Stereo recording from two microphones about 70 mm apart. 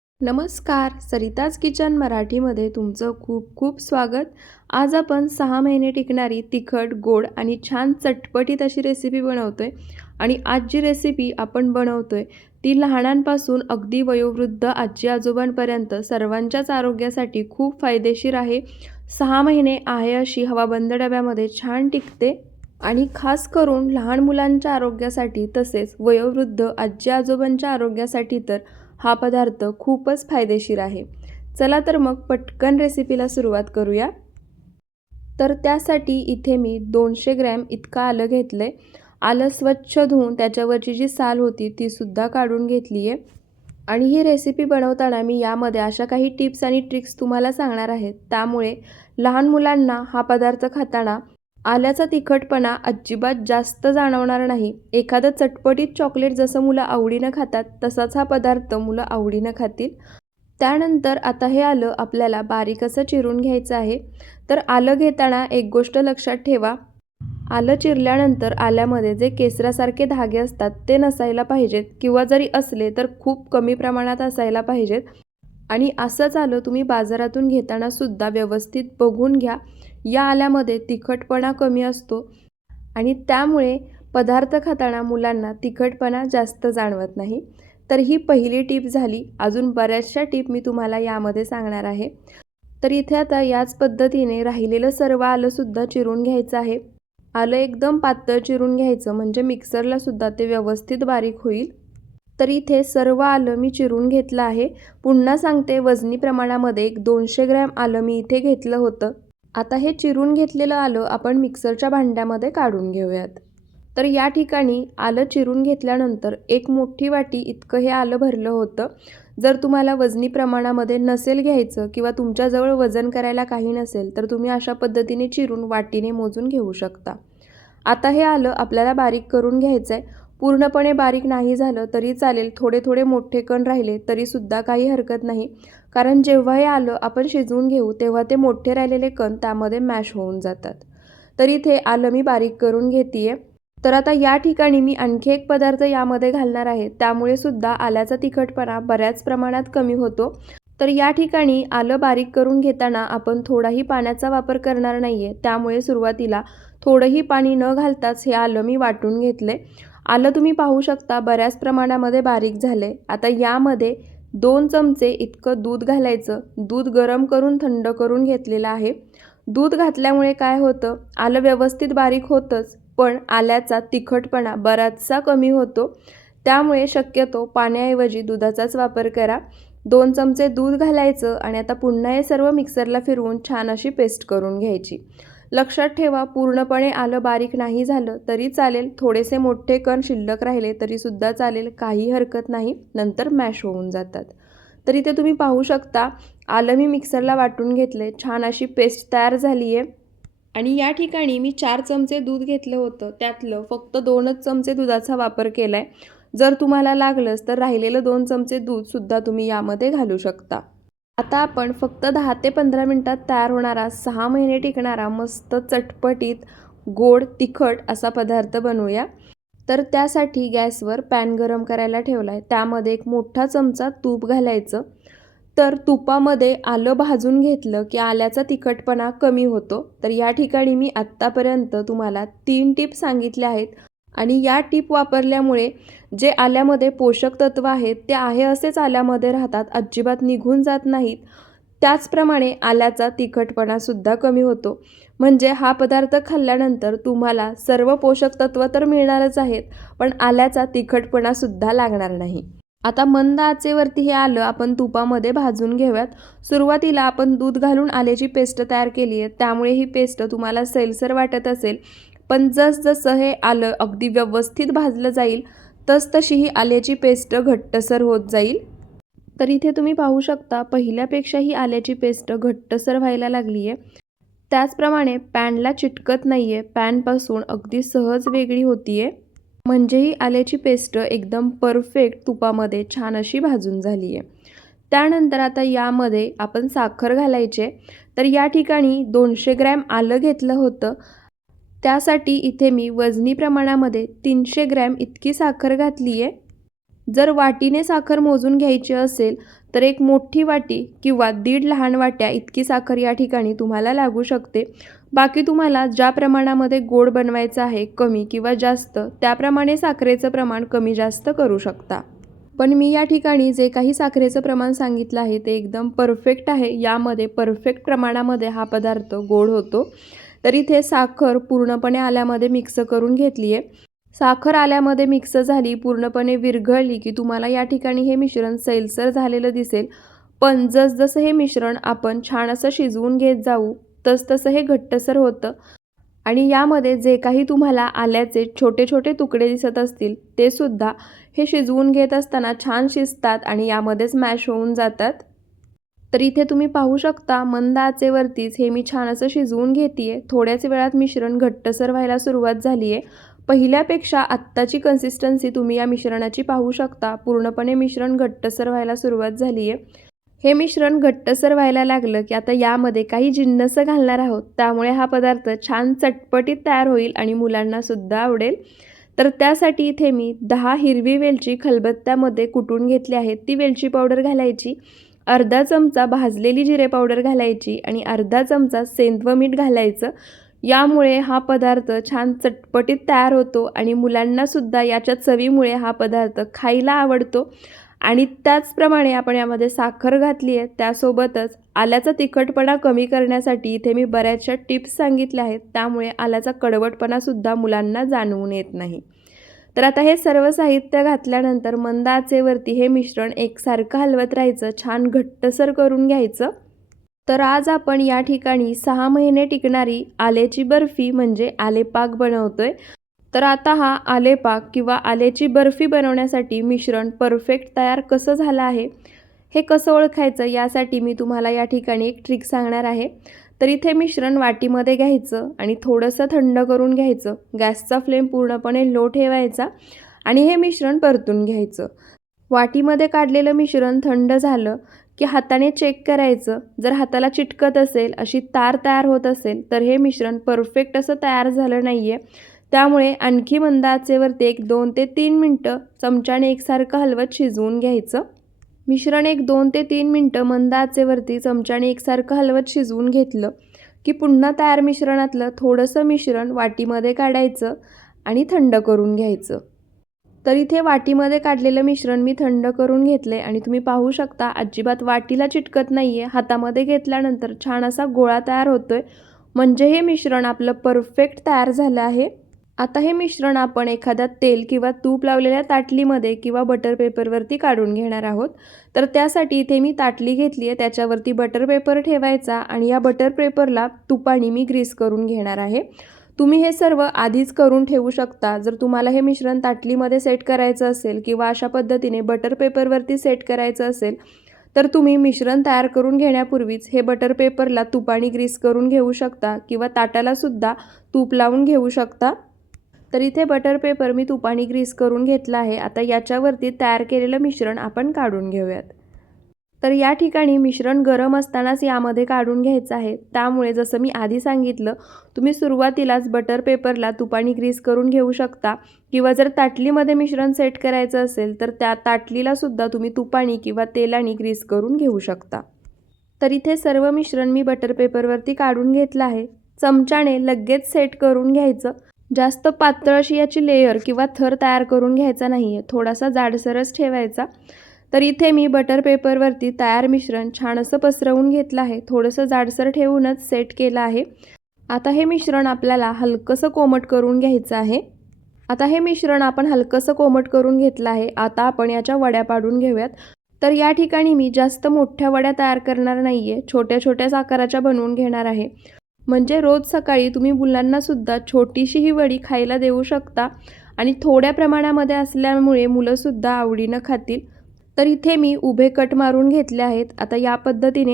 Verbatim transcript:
नमस्कार, सरिताज किचन मराठीमध्ये तुमचं खूप खूप स्वागत। आज आपण सहा महिने टिकणारी तिखट, गोड आणि छान चटपटीत अशी रेसिपी बनवतोय आणि आज जी रेसिपी आपण बनवतोय ती लहानांपासून अगदी वयोवृद्ध आजी आजोबांपर्यंत सर्वांच्याच आरोग्यासाठी खूप फायदेशीर आहे। सहा महिने आहे अशी हवाबंद डब्यामध्ये छान टिकते आणि खास करून लहान मुलांच्या आरोग्यासाठी तसेच वयोवृद्ध आजी आजोबांच्या आरोग्यासाठी तर हा पदार्थ खूपच फायदेशीर आहे। चला तर मग पटकन रेसिपीला सुरुवात करूया। तर त्यासाठी इथे मी दोनशे ग्रॅम इतका आलं घेतले। आलं स्वच्छ धुवून त्याच्यावरची जी साल होती ती सुद्धा काढून घेतली आहे आणि ही रेसिपी बनवताना मी यामध्ये अशा काही टिप्स आणि ट्रिक्स तुम्हाला सांगणार आहे, त्यामुळे लहान मुलांना हा पदार्थ खाताना आल्याचा तिखटपणा अजिबात जास्त जाणवणार नाही। एखादं चटपटीत चॉकलेट जसं मुलं आवडीनं खातात तसाच हा पदार्थ मुलं आवडीनं खातील। त्यानंतर आता हे आलं आपल्याला बारीक असं चिरून घ्यायचं आहे। तर आलं घेताना एक गोष्ट लक्षात ठेवा, आलं चिरल्यानंतर आल्यामध्ये जे केसरासारखे धागे असतात ते नसायला पाहिजेत किंवा जरी असले तर खूप कमी प्रमाणात असायला पाहिजेत। आणि असंच आलं तुम्ही बाजारातून घेताना सुद्धा व्यवस्थित बघून घ्या। या आल्यामध्ये तिखटपणा कमी असतो आणि त्यामुळे पदार्थ खाताना मुलांना तिखटपणा जास्त जाणवत नाही। तर ही पहिली टीप झाली। अजून बऱ्याचशा टीप मी तुम्हाला यामध्ये सांगणार आहे। तर इथे आता याच पद्धतीने राहिलेलं सर्व आलं सुद्धा चिरून घ्यायचं आहे। आलं एकदम पातळ चिरून घ्यायचं म्हणजे मिक्सरला सुद्धा ते व्यवस्थित बारीक होईल। तर इथे सर्व आलं मी चिरून घेतलं आहे। पुन्हा सांगते, वजनी प्रमाणामध्ये एक दोनशे ग्रॅम आलं मी इथे घेतलं होतं। आता हे चिरून घेतलेलं आलं आपण मिक्सरच्या भांड्यामध्ये काढून घेऊयात। तर या ठिकाणी आलं चिरून घेतल्यानंतर एक मोठी वाटी इतकं हे आलं भरलं होतं। जर तुम्हाला वजनी प्रमाणामध्ये नसेल घ्यायचं किंवा तुमच्याजवळ वजन करायला काही नसेल तर तुम्ही अशा पद्धतीने चिरून वाटीने मोजून घेऊ शकता। आता हे आलं आपल्याला बारीक करून घ्यायचं आहे। पूर्णपणे बारीक नाही झालं तरी चालेल, थोडे थोडे मोठे कण राहिले तरी सुद्धा काही हरकत नाही, कारण जेव्हा हे आलं आपण शिजवून घेऊ तेव्हा ते मोठे राहिलेले कण त्यामध्ये मॅश होऊन जातात। तर इथे आलं मी बारीक करून घेतेय। तर आता या ठिकाणी मी आणखी एक पदार्थ यामध्ये घालणार आहे, त्यामुळे सुद्धा आल्याचा तिखटपणा बऱ्याच प्रमाणात कमी होतो। तर या ठिकाणी आलं बारीक करून घेताना आपण थोडाही पाण्याचा वापर करणार नाहीये, त्यामुळे सुरुवातीला थोडंही पाणी न घालताच हे आलं मी वाटून घेतले। आलं तुम्ही पाहू शकता बऱ्याच प्रमाणामध्ये बारीक झाले। आता यामध्ये दोन चमचे इतकं दूध घालायचं। दूध गरम करून थंड करून घेतलेलं आहे। दूध घातल्यामुळे काय होतं, आलं व्यवस्थित बारीक होतंच पण आल्याचा तिखटपणा बराचसा कमी होतो। त्यामुळे शक्यतो पाण्याऐवजी दुधाचाच वापर करा। दोन चमचे दूध घालायचं आणि आता पुन्हा हे सर्व मिक्सरला फिरवून छान अशी पेस्ट करून घ्यायची। लक्षात ठेवा, पूर्णपणे आलं बारीक नाही झालं तरी चालेल, थोडेसे मोठे कण शिल्लक राहिले तरी सुद्धा चालेल, काही हरकत नाही, नंतर मॅश होऊन जातात। तर इथे तुम्ही पाहू शकता आलं मी मिक्सरला वाटून घेतले, छान अशी पेस्ट तयार झाली आहे। आणि या ठिकाणी मी चार चमचे दूध घेतलं होतं, त्यातलं फक्त दोनच चमचे दुधाचा वापर केला आहे। जर तुम्हाला लागलंच तर राहिलेलं दोन चमचे दूध सुद्धा तुम्ही यामध्ये घालू शकता। आता आपण फक्त दहा ते पंधरा मिनिटात तयार होणारा सहा महिने टिकणारा मस्त चटपटीत गोड तिखट असा पदार्थ बनवूया। तर त्यासाठी गॅसवर पॅन गरम करायला ठेवला आहे, त्यामध्ये एक मोठा चमचा तूप घालायचं। तर तुपामध्ये आलं भाजून घेतलं की आल्याचा तिखटपणा कमी होतो। तर या ठिकाणी मी आत्तापर्यंत तुम्हाला तीन टिप सांगितल्या आहेत आणि या टिप वापरल्यामुळे जे आल्यामध्ये पोषक तत्व आहेत ते आहे असेच आल्यामध्ये राहतात, अजिबात निघून जात नाहीत। त्याचप्रमाणे आल्याचा तिखटपणा सुद्धा कमी होतो, म्हणजे हा पदार्थ खाल्ल्यानंतर तुम्हाला सर्व पोषक तत्व तर मिळणारच आहेत पण आल्याचा तिखटपणा सुद्धा लागणार नाही। आता मंद आचेवरती हे आलं आपण तुपामध्ये भाजून घेऊयात। सुरुवातीला आपण दूध घालून आल्याची पेस्ट तयार केली आहे, त्यामुळे ही पेस्ट तुम्हाला सैलसर वाटत असेल, पण जसजसं हे आलं अगदी व्यवस्थित भाजलं जाईल तसतशी ही आल्याची पेस्ट घट्टसर होत जाईल। तर इथे तुम्ही पाहू शकता पहिल्यापेक्षा ही आल्याची पेस्ट घट्टसर व्हायला लागली आहे। त्याचप्रमाणे पॅनला चिटकत नाही आहे, पॅनपासून अगदी सहज वेगळी होती आहे, म्हणजे ही आल्याची पेस्ट एकदम परफेक्ट तुपामध्ये छान अशी भाजून झाली आहे। त्यानंतर आता यामध्ये आपण साखर घालायचे। तर या ठिकाणी दोनशे ग्रॅम आलं घेतलं होतं, त्यासाठी इथे मी वजनी प्रमाणामध्ये तीनशे ग्रॅम इतकी साखर घातली आहे। जर वाटीने साखर मोजून घ्यायची असेल तर एक मोठी वाटी किंवा दीड लहान वाट्या इतकी साखर या ठिकाणी तुम्हाला लागू शकते. बाकी तुम्हाला ज्या प्रमाणामध्ये गोड बनवायचं आहे, कमी किंवा जास्त, त्याप्रमाणे साखरेचं प्रमाण कमी जास्त करू शकता. पण मी या ठिकाणी जे काही साखरेचं प्रमाण सांगितलं आहे ते एकदम परफेक्ट आहे. यामध्ये परफेक्ट प्रमाणामध्ये हा पदार्थ गोड होतो. तर इथे साखर पूर्णपणे आल्यामध्ये मिक्स करून घेतली आहे. साखर आल्यामध्ये मिक्स झाली, पूर्णपणे विरघळली की तुम्हाला या ठिकाणी हे मिश्रण सैलसर झालेलं दिसेल. पण जसजसं हे मिश्रण आपण छान असं शिजवून घेत जाऊ तसतसं हे घट्टसर होतं. आणि यामध्ये जे काही तुम्हाला आल्याचे छोटे छोटे तुकडे दिसत असतील ते सुद्धा हे शिजवून घेत असताना छान शिजतात आणि यामध्येच मॅश होऊन जातात. तर इथे तुम्ही पाहू शकता मंद आचेवरतीच हे मी छान असं शिजवून घेते. थोड्याच वेळात मिश्रण घट्टसर व्हायला सुरुवात झाली आहे. पहिल्यापेक्षा आत्ताची कन्सिस्टन्सी तुम्ही या मिश्रणाची पाहू शकता. पूर्णपणे मिश्रण घट्टसर व्हायला सुरुवात झाली आहे. हे मिश्रण घट्टसर व्हायला लागलं की आता यामध्ये काही जिन्नस घालणार आहोत, त्यामुळे हा पदार्थ छान चटपटीत तयार होईल आणि मुलांना सुद्धा आवडेल. तर त्यासाठी इथे मी दहा हिरवी वेलची खलबत्त्यामध्ये कुटून घेतली आहे. ती वेलची पावडर घालायची, अर्धा चमचा भाजलेली जिरे पावडर घालायची आणि अर्धा चमचा सेंधव मीठ घालायचं. यामुळे हा पदार्थ छान चटपटीत तयार होतो आणि मुलांनासुद्धा याच्या चवीमुळे हा पदार्थ खायला आवडतो. आणि त्याचप्रमाणे आपण यामध्ये साखर घातली आहे. त्यासोबतच आल्याचा तिखटपणा कमी करण्यासाठी इथे मी बऱ्याचशा टिप्स सांगितल्या आहेत, त्यामुळे आल्याचा कडवटपणासुद्धा मुलांना जाणवून येत नाही. तर आता हे सर्व साहित्य घातल्यानंतर मंद आचेवरती हे मिश्रण एकसारखं हलवत राहायचं, छान घट्टसर करून घ्यायचं. तर आज आपण या ठिकाणी सहा महिने टिकणारी आल्याची बर्फी म्हणजे आलेपाक बनवतोय. तर आता हा आलेपाक किंवा आल्याची बर्फी बनवण्यासाठी मिश्रण परफेक्ट तयार कसं झालं आहे, हे कसं ओळखायचं, यासाठी मी तुम्हाला या ठिकाणी एक ट्रिक सांगणार आहे. तर इथे मिश्रण वाटीमध्ये घ्यायचं आणि थोडंसं थंड करून घ्यायचं. गॅसचा फ्लेम पूर्णपणे लो ठेवायचा आणि हे मिश्रण परतून घ्यायचं. वाटीमध्ये काढलेलं मिश्रण थंड झालं की हाताने चेक करायचं. जर हाताला चिटकत असेल, अशी तार तयार होत असेल, तर हे मिश्रण परफेक्ट असं तयार झालं नाही आहे. त्यामुळे आणखी मंद आचेवरती एक दोन ते तीन मिनटं चमच्याने एकसारखं हलवत शिजवून घ्यायचं. मिश्रण एक दोन ते तीन मिनटं मंद आचेवरती चमच्याने एकसारखं हलवत शिजवून घेतलं की पुन्हा तयार मिश्रणातलं थोडंसं मिश्रण वाटीमध्ये काढायचं आणि थंड करून घ्यायचं. तर इथे वाटीमध्ये काढलेलं मिश्रण मी थंड करून घेतले आणि तुम्ही पाहू शकता अजिबात वाटीला चिटकत नाही आहे. हातामध्ये घेतल्यानंतर छान असा गोळा तयार होतोय, म्हणजे हे मिश्रण आपलं परफेक्ट तयार झालं आहे. आता हे मिश्रण आपण एखाद्या तेल किंवा तूप लावलेल्या ताटलीमध्ये किंवा बटर पेपरवरती काढून घेणार आहोत. तर त्यासाठी इथे मी ताटली घेतली आहे, त्याच्यावरती बटर पेपर ठेवायचा आणि या बटर पेपरला तुपाने मी ग्रीस करून घेणार आहे. तुम्ही हे सर्व आधीच करून ठेवू शकता. जर तुम्हाला हे मिश्रण ताटलीमध्ये सेट करायचं असेल किंवा अशा पद्धतीने बटर पेपरवरती सेट करायचं असेल तर तुम्ही मिश्रण तयार करून घेण्यापूर्वीच हे बटर पेपरला तुपाने ग्रीस करून घेऊ शकता किंवा ताटालासुद्धा तूप लावून घेऊ शकता. तर इथे बटर पेपर मी तुपाने ग्रीस करून घेतला आहे. आता याच्यावरती तयार केलेलं मिश्रण आपण काढून घेऊयात. तर या ठिकाणी मिश्रण गरम असतानाच यामध्ये काढून घ्यायचं आहे. त्यामुळे जसं मी आधी सांगितलं, तुम्ही सुरुवातीलाच बटर पेपरला तुपाने ग्रीस करून घेऊ शकता किंवा जर ताटलीमध्ये मिश्रण सेट करायचं असेल तर त्या ताटलीलासुद्धा तुम्ही तुपाने किंवा तेलाने ग्रीस करून घेऊ शकता. तर इथे सर्व मिश्रण मी बटर पेपरवरती काढून घेतलं आहे. चमच्याने लगेच सेट करून घ्यायचं. जास्त पातळ अशी याची लेयर किंवा थर तयार करून घ्यायचा नाही आहे, थोडासा जाडसरच ठेवायचा. तर इथे मी बटर पेपरवरती तयार मिश्रण छान असं पसरवून घेतलं आहे. थोडंसं जाडसर ठेवूनच सेट केलं आहे. आता हे मिश्रण आपल्याला हलकंसं कोमट करून घ्यायचं आहे. आता हे मिश्रण आपण हलकंसं कोमट करून घेतलं आहे. आता आपण याच्या वड्या पाडून घेऊयात. तर या ठिकाणी मी जास्त मोठ्या वड्या तयार करणार नाही आहे, छोट्या छोट्या आकाराच्या बनवून घेणार आहे. म्हणजे रोज सकाळी तुम्ही मुलांनासुद्धा छोटीशी ही वडी खायला देऊ शकता आणि थोड्या प्रमाणामध्ये असल्यामुळे मुलंसुद्धा आवडीनं खातील. तर इथे मी उभे कट मारून घेतले आहेत. आता या पद्धतीने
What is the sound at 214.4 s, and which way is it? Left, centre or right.
A woman's voice, right.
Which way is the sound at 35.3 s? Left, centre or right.
Right.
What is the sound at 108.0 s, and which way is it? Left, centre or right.
Speech, right.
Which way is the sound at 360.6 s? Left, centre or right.
Right.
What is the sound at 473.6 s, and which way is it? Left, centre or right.
A woman's voice, right.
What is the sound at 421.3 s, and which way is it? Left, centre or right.
A woman's voice, right.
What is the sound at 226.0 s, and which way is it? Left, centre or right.
A woman's voice, right.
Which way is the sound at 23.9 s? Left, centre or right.
Right.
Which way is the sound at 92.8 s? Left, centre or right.
Right.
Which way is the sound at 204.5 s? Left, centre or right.
Right.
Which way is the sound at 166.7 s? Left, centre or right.
Centre.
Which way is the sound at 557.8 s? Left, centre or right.
Centre.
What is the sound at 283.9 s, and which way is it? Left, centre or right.
A woman's voice, right.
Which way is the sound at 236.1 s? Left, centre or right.
Right.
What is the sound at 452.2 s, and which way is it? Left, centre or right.
A woman's voice, right.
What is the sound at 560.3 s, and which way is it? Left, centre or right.
A woman's voice, right.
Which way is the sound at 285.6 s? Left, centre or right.
Right.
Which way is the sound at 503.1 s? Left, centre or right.
Right.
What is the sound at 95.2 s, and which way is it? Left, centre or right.
A woman's voice, right.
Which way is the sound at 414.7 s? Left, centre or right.
Right.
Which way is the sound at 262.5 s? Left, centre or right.
Right.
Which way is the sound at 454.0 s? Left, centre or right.
Right.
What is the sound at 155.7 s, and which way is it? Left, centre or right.
A woman's voice, right.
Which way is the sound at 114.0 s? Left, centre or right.
Right.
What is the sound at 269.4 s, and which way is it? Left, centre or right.
A woman's voice, right.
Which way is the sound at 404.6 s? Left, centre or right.
Right.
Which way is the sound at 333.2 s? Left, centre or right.
Right.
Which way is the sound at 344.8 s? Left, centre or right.
Right.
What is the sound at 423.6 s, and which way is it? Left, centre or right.
A woman's voice, right.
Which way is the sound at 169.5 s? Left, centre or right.
Right.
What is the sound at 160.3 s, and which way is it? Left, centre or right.
A woman's voice, right.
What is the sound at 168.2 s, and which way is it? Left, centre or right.
A woman's voice, right.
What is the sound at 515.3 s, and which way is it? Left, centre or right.
A woman's voice, centre.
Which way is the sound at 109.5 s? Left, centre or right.
Right.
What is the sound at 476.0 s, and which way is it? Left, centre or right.
A woman's voice, right.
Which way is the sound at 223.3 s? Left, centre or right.
Right.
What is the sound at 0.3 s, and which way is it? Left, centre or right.
A woman's voice, right.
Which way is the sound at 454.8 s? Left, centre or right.
Right.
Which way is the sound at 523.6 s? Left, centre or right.
Right.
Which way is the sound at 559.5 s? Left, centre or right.
Right.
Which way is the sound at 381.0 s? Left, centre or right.
Right.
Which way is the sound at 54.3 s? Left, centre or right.
Right.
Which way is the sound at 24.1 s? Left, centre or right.
Right.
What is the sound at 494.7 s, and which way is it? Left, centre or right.
A woman's voice, right.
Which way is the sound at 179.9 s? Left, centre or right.
Right.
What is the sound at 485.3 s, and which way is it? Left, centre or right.
Speech, right.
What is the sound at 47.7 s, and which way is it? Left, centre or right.
A woman's voice, right.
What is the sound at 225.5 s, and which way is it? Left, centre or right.
A woman's voice, right.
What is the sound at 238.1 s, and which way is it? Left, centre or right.
A woman's voice, right.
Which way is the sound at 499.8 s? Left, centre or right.
Right.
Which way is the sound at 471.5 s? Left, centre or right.
Right.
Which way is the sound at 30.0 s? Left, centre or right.
Right.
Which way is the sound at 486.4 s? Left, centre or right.
Right.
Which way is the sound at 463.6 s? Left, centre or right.
Right.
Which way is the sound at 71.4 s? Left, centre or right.
Right.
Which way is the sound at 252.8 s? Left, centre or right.
Right.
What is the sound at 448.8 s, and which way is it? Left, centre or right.
A woman's voice, right.